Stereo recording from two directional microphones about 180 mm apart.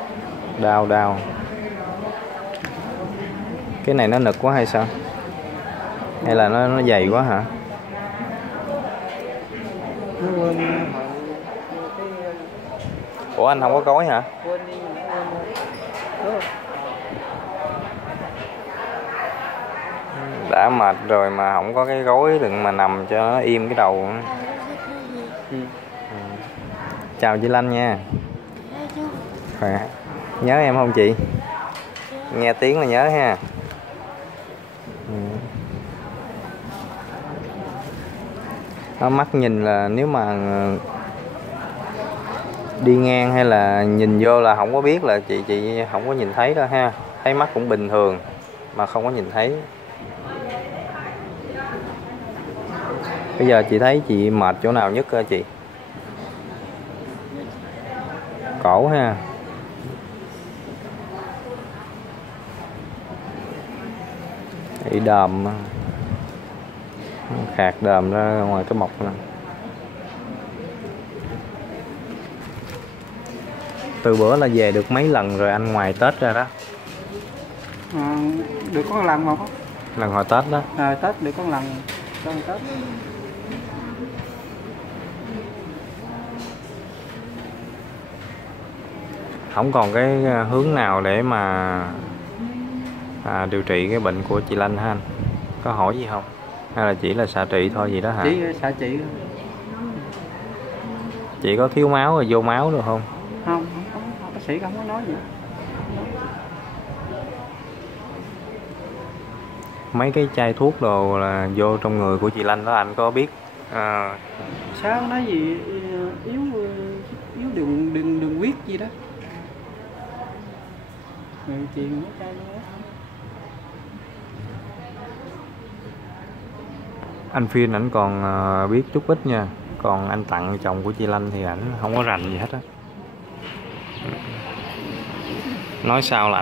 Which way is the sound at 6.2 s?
10° left (ahead or behind).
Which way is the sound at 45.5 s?
5° left (ahead or behind).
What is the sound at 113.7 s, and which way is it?
Speech, centre (ahead or behind).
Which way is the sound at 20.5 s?
10° left (ahead or behind).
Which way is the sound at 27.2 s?
10° left (ahead or behind).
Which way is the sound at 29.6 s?
5° left (ahead or behind).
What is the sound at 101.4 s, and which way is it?
Speech, 15° right (ahead or behind).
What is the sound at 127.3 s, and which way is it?
Speech, 10° right (ahead or behind).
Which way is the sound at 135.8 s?
35° right (ahead or behind).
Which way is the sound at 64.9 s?
Centre (ahead or behind).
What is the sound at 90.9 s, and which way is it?
Speech, centre (ahead or behind).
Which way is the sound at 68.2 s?
5° left (ahead or behind).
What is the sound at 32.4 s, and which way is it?
Speech, 10° left (ahead or behind).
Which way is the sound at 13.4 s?
20° left (ahead or behind).